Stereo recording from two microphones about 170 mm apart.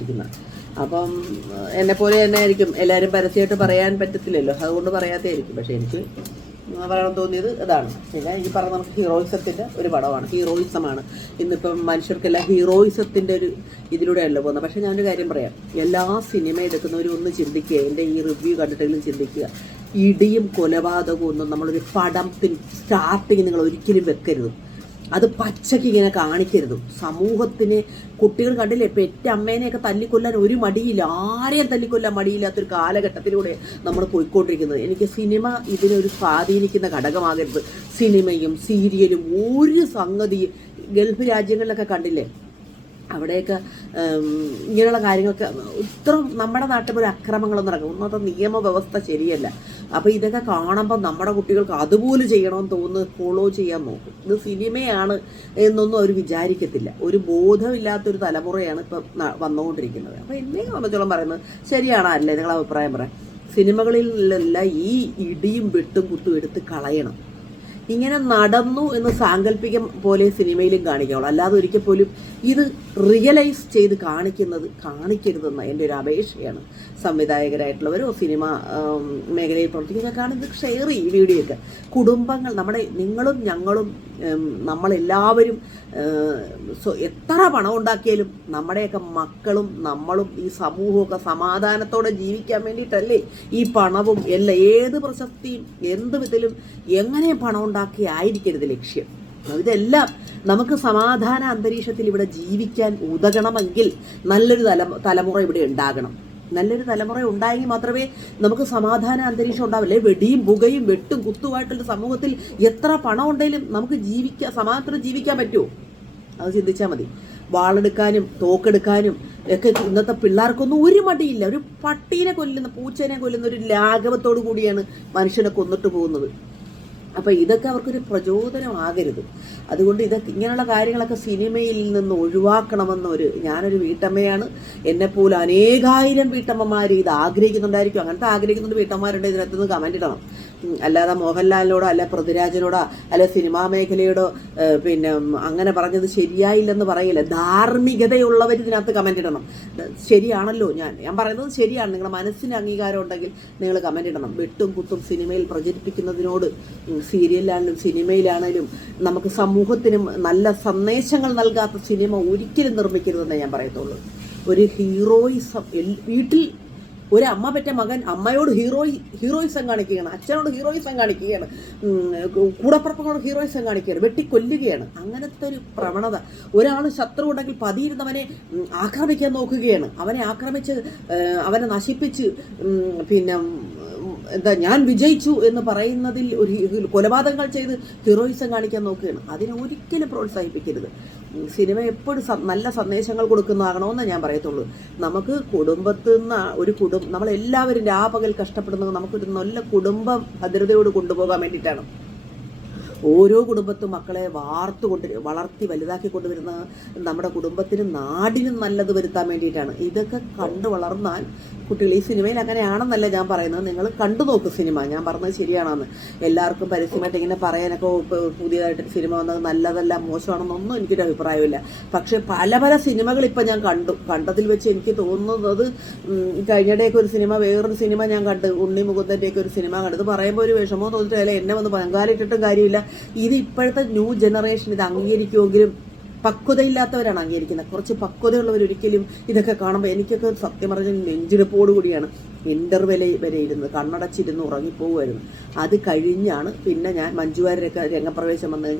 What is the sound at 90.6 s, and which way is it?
Speech, 20° right (ahead or behind).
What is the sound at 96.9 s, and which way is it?
Speech, 20° right (ahead or behind).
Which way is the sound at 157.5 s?
20° right (ahead or behind).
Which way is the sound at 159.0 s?
20° right (ahead or behind).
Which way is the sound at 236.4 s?
20° right (ahead or behind).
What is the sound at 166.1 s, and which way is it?
Speech, 20° right (ahead or behind).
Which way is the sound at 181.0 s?
25° right (ahead or behind).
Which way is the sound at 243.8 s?
20° right (ahead or behind).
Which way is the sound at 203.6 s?
20° right (ahead or behind).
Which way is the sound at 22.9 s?
20° right (ahead or behind).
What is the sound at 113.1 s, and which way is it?
A woman's voice, 20° right (ahead or behind).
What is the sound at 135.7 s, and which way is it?
A woman's voice, 20° right (ahead or behind).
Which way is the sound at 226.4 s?
20° right (ahead or behind).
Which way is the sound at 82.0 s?
20° right (ahead or behind).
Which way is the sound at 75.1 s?
20° left (ahead or behind).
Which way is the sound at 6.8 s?
20° right (ahead or behind).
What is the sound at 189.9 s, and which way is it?
Speech, 20° right (ahead or behind).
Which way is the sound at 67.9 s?
15° right (ahead or behind).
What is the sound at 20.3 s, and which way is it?
Speech, 20° right (ahead or behind).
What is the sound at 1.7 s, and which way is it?
Speech, 20° right (ahead or behind).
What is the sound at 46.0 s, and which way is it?
A woman's voice, 20° right (ahead or behind).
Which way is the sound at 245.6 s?
20° right (ahead or behind).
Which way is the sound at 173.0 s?
25° right (ahead or behind).